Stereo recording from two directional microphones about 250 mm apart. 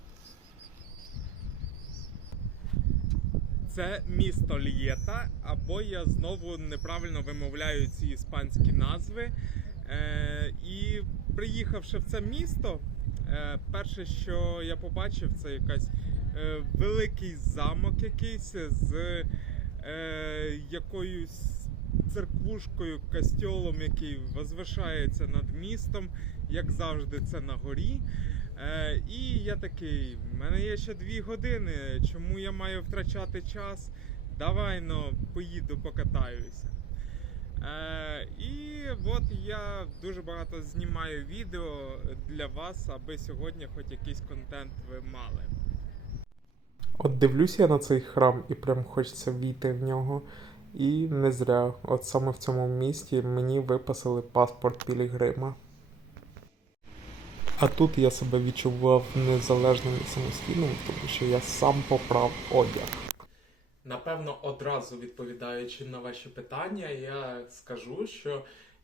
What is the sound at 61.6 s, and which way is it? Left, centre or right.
Speech, centre.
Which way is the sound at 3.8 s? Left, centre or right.
Centre.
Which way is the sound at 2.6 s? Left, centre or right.
Centre.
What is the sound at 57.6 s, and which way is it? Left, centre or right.
Speech, centre.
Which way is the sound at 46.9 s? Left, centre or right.
Centre.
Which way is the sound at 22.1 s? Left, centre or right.
Centre.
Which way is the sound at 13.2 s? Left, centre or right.
Centre.